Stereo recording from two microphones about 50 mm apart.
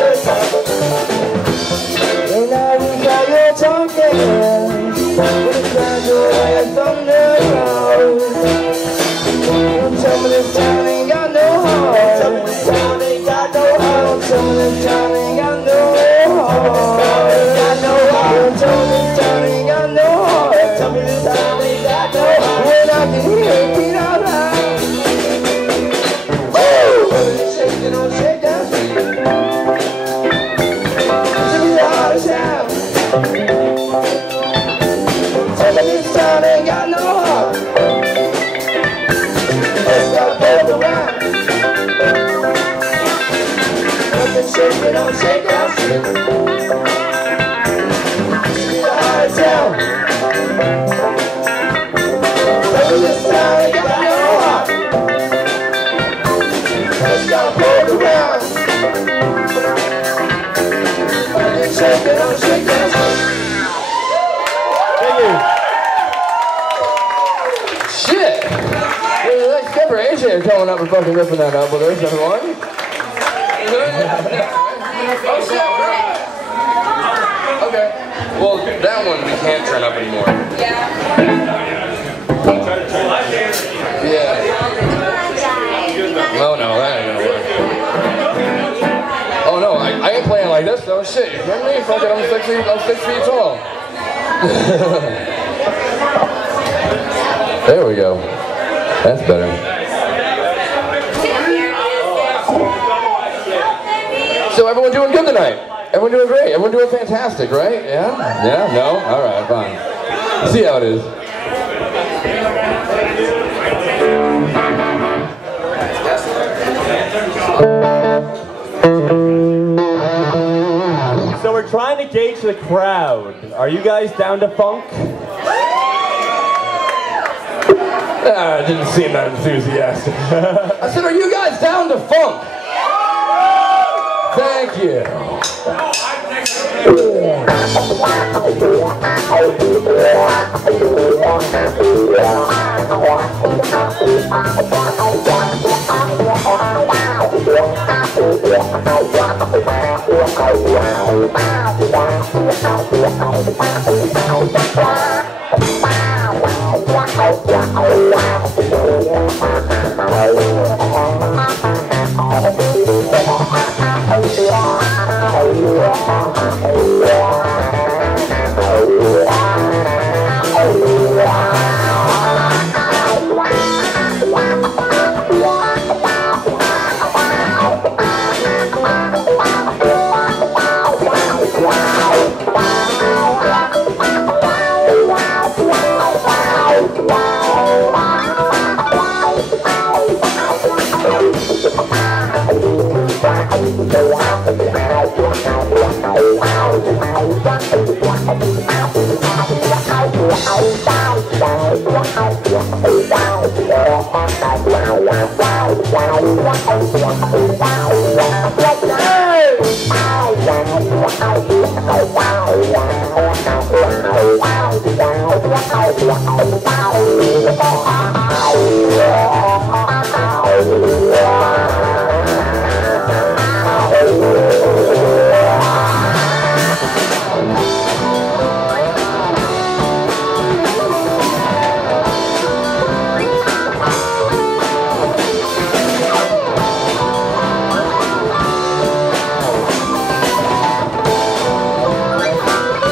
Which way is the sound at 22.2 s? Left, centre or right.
Centre.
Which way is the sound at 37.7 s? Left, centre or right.
Left.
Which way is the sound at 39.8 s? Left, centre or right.
Centre.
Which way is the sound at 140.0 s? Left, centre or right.
Centre.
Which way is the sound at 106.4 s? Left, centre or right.
Centre.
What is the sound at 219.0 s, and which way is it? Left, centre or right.
Music, left.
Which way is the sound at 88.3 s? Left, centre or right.
Centre.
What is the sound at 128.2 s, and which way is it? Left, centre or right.
A man's voice, centre.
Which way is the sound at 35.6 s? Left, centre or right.
Centre.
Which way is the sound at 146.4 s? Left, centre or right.
Centre.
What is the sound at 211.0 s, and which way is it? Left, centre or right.
Music, centre.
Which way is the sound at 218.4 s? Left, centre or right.
Centre.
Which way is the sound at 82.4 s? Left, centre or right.
Centre.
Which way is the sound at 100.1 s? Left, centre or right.
Centre.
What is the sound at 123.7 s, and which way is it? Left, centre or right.
A man's voice, centre.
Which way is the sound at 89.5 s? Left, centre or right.
Centre.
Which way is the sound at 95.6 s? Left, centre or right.
Centre.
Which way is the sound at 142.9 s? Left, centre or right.
Left.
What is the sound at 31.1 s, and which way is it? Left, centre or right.
Music, centre.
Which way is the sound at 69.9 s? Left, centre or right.
Centre.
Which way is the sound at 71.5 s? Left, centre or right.
Centre.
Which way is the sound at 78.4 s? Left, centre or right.
Centre.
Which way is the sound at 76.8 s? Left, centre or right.
Centre.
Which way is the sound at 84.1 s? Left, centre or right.
Centre.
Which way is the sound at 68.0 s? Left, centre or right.
Centre.